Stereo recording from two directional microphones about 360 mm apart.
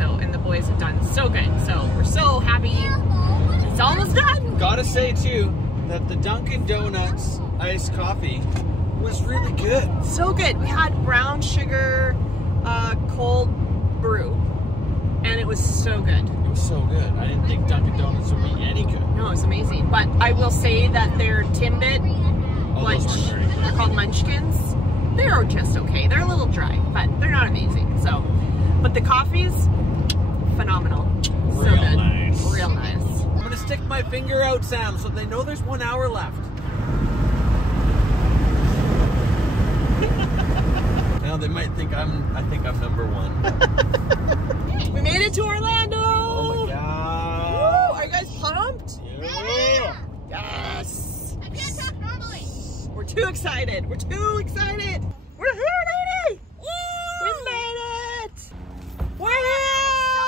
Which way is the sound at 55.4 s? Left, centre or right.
Centre.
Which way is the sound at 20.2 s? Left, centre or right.
Centre.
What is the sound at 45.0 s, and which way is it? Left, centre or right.
Vehicle, centre.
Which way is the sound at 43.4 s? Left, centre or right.
Centre.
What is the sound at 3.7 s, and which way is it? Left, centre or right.
Vehicle, centre.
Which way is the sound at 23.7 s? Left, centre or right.
Centre.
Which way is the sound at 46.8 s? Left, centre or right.
Centre.